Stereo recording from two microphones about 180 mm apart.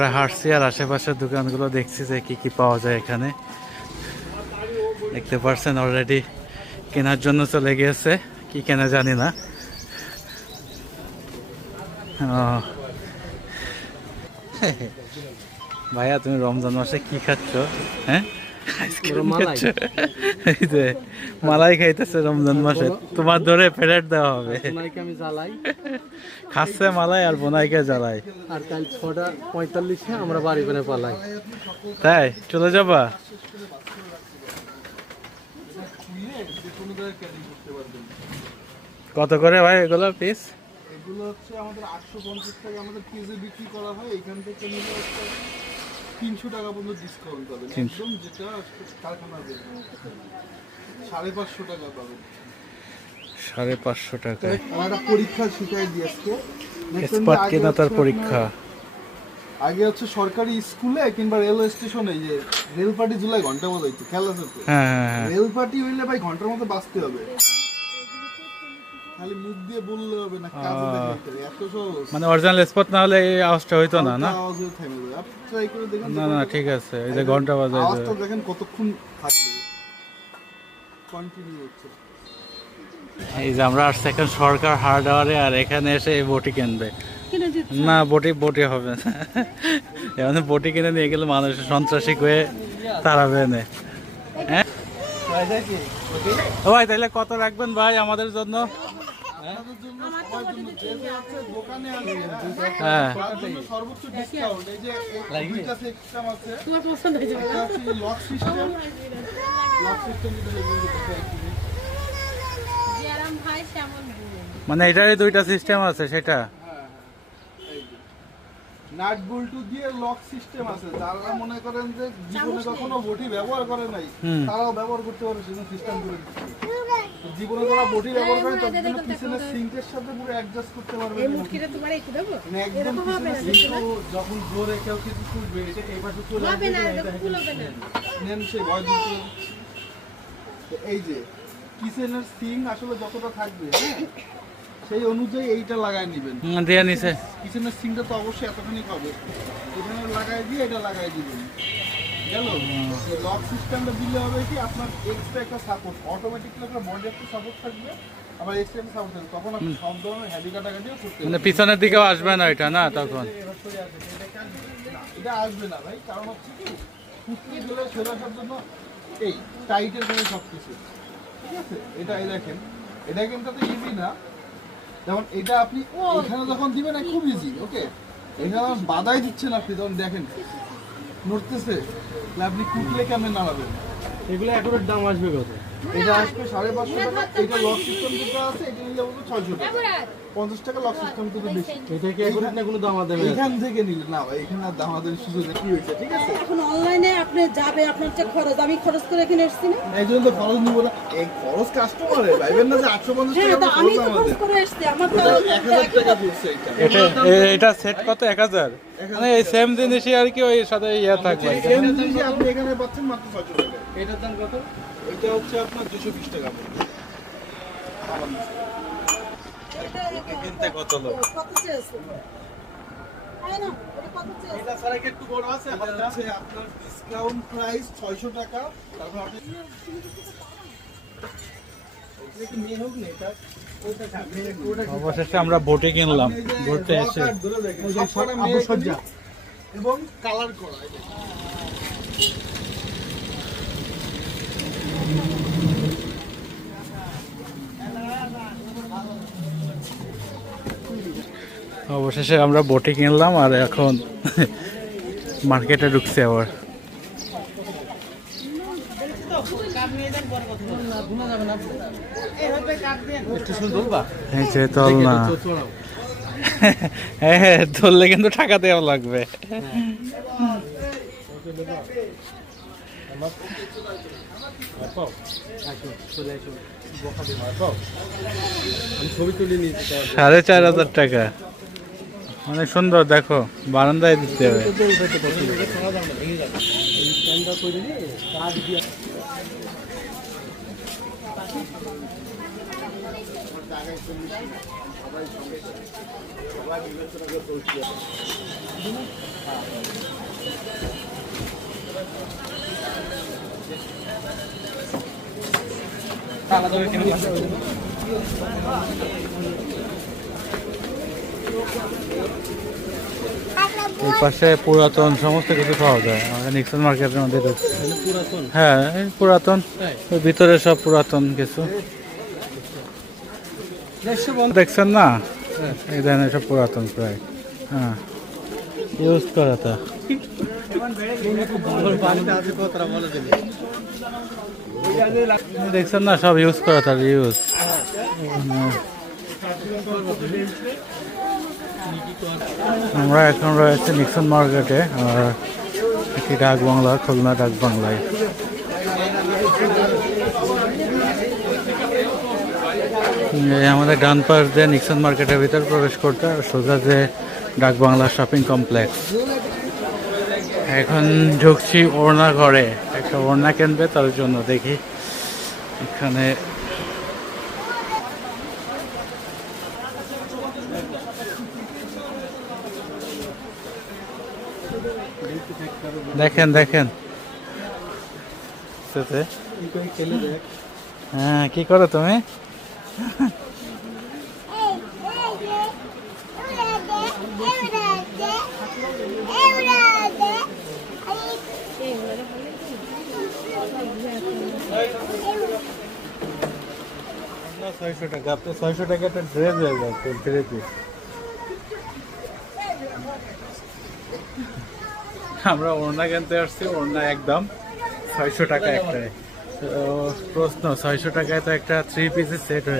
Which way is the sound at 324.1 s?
15° right (ahead or behind).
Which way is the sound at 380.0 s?
40° left (ahead or behind).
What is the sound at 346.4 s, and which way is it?
Speech, 10° left (ahead or behind).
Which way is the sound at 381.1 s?
20° left (ahead or behind).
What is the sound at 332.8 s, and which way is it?
Speech, 25° right (ahead or behind).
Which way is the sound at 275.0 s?
35° right (ahead or behind).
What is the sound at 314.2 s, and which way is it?
Speech, 20° right (ahead or behind).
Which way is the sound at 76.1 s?
5° right (ahead or behind).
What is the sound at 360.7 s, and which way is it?
Speech, 10° left (ahead or behind).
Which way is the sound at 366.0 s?
5° left (ahead or behind).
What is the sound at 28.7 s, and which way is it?
Speech, 20° right (ahead or behind).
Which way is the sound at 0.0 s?
5° left (ahead or behind).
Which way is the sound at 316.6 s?
10° left (ahead or behind).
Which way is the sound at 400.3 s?
10° left (ahead or behind).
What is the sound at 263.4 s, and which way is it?
Speech, 15° right (ahead or behind).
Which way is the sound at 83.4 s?
5° left (ahead or behind).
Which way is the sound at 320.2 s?
Centre (ahead or behind).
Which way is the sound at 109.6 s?
30° right (ahead or behind).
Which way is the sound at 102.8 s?
5° left (ahead or behind).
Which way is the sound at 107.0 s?
90° right.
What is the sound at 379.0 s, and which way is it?
Speech, 5° left (ahead or behind).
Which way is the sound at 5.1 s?
5° right (ahead or behind).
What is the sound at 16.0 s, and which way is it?
Speech, 15° right (ahead or behind).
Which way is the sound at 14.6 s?
20° right (ahead or behind).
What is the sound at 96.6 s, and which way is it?
A man's voice, 15° left (ahead or behind).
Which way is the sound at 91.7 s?
5° right (ahead or behind).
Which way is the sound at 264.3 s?
15° left (ahead or behind).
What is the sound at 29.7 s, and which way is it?
Speech, 10° right (ahead or behind).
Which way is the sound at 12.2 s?
10° left (ahead or behind).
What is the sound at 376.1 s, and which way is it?
A man's voice, 20° left (ahead or behind).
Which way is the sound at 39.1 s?
10° left (ahead or behind).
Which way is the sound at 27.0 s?
20° left (ahead or behind).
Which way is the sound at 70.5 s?
Centre (ahead or behind).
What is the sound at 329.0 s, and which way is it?
Speech, 40° left (ahead or behind).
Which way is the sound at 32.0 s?
10° right (ahead or behind).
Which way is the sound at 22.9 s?
5° left (ahead or behind).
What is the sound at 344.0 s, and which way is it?
Speech, 10° left (ahead or behind).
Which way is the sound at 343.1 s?
10° left (ahead or behind).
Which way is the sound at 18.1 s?
Centre (ahead or behind).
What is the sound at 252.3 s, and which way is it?
A man's voice, centre (ahead or behind).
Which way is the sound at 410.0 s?
5° left (ahead or behind).